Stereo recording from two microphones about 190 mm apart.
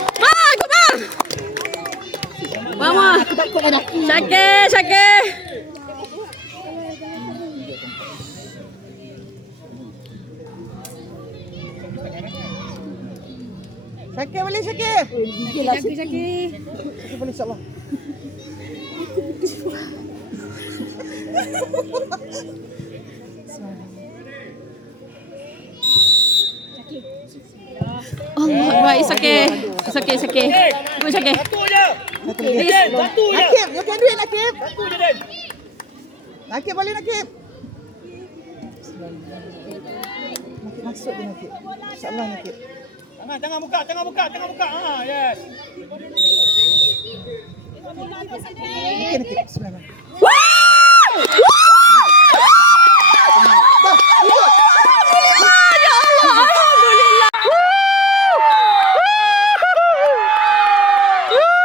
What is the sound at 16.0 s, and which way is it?
Speech, 45° right (ahead or behind).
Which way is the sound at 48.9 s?
50° right (ahead or behind).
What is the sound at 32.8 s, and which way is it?
Speech, 50° left (ahead or behind).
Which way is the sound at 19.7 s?
20° left (ahead or behind).